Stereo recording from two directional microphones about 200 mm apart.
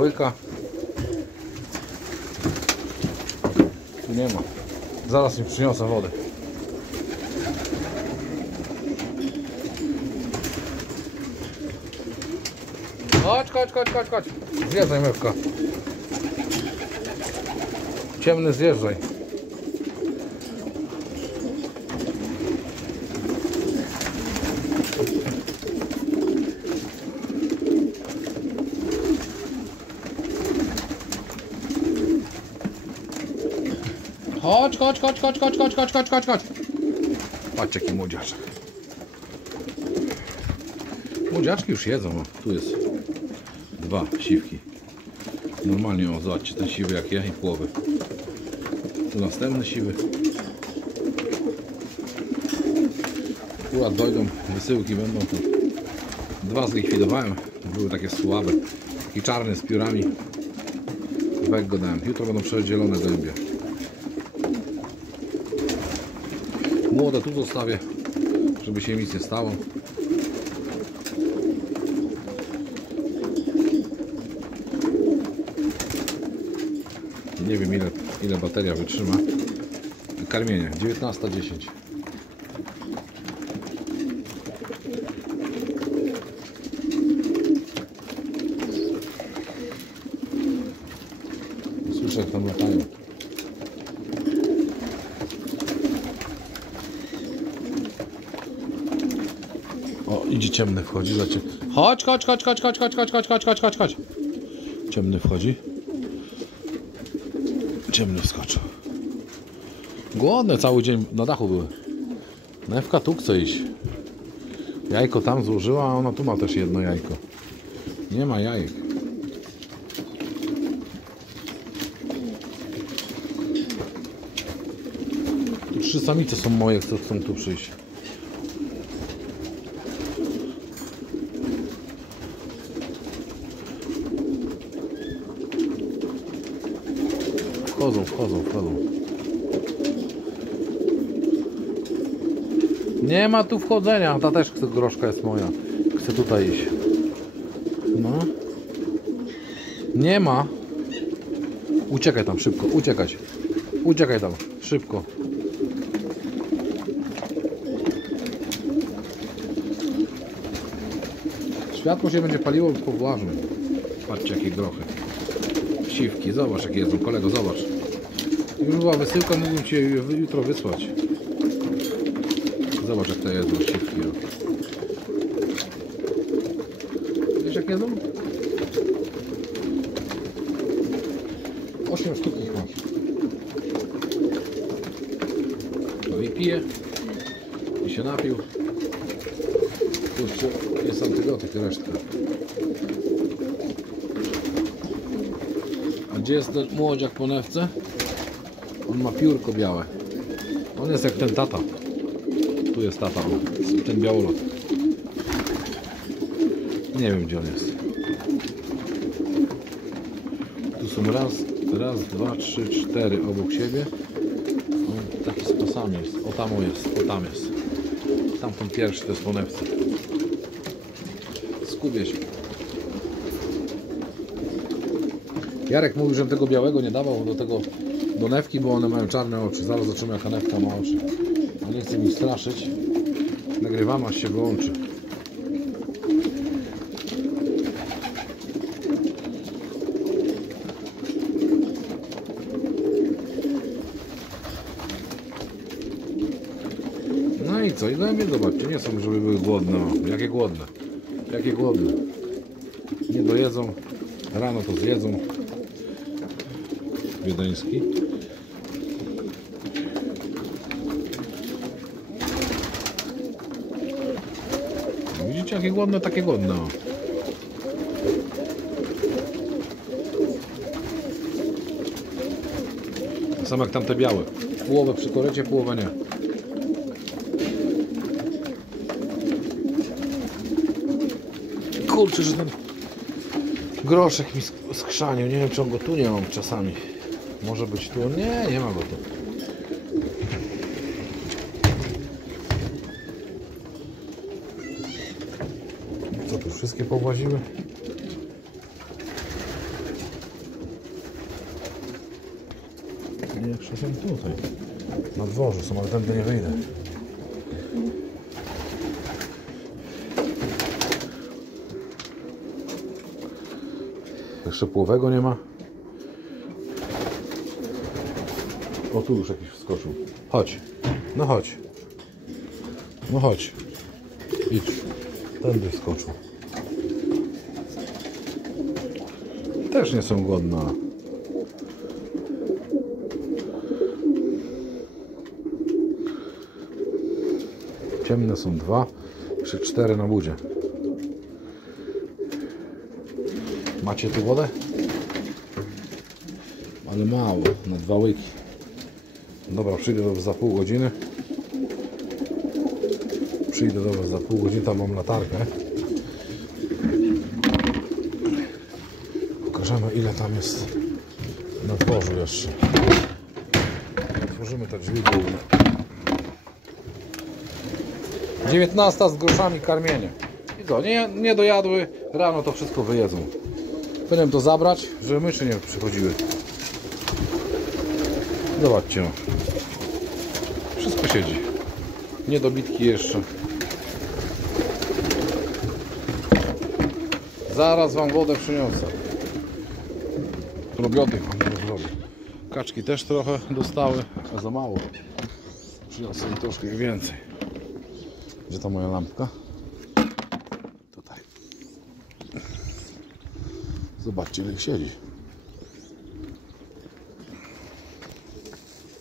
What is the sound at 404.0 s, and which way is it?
Speech, 15° left (ahead or behind).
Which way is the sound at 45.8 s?
5° left (ahead or behind).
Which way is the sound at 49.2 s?
10° left (ahead or behind).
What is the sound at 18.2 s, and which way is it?
Speech, 10° left (ahead or behind).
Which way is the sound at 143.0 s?
5° left (ahead or behind).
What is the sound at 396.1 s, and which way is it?
Speech, 40° left (ahead or behind).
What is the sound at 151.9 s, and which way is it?
Speech, 5° left (ahead or behind).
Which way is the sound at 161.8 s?
20° left (ahead or behind).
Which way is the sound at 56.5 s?
10° left (ahead or behind).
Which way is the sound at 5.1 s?
15° left (ahead or behind).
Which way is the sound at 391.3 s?
35° left (ahead or behind).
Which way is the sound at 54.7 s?
5° left (ahead or behind).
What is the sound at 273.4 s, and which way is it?
Speech, 5° left (ahead or behind).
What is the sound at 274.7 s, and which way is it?
Speech, 25° left (ahead or behind).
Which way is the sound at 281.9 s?
15° left (ahead or behind).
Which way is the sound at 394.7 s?
40° left (ahead or behind).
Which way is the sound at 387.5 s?
5° left (ahead or behind).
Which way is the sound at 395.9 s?
20° left (ahead or behind).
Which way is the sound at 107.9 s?
40° left (ahead or behind).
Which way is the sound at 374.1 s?
20° left (ahead or behind).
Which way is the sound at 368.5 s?
15° left (ahead or behind).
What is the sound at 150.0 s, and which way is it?
Speech, 5° left (ahead or behind).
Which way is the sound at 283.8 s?
Centre (ahead or behind).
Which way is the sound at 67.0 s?
15° left (ahead or behind).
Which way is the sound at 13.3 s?
5° left (ahead or behind).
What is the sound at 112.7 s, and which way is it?
Speech, 25° left (ahead or behind).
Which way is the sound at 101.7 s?
30° left (ahead or behind).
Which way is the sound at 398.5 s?
20° left (ahead or behind).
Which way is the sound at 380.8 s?
Centre (ahead or behind).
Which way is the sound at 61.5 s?
10° left (ahead or behind).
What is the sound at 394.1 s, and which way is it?
Speech, 25° left (ahead or behind).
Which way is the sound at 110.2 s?
35° left (ahead or behind).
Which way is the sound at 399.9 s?
30° left (ahead or behind).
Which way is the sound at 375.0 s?
10° left (ahead or behind).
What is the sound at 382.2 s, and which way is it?
Speech, 5° left (ahead or behind).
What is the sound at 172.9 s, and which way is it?
Speech, 10° left (ahead or behind).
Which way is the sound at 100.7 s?
15° left (ahead or behind).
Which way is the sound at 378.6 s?
15° left (ahead or behind).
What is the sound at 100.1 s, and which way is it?
Pigeon, 30° left (ahead or behind).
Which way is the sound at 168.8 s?
15° left (ahead or behind).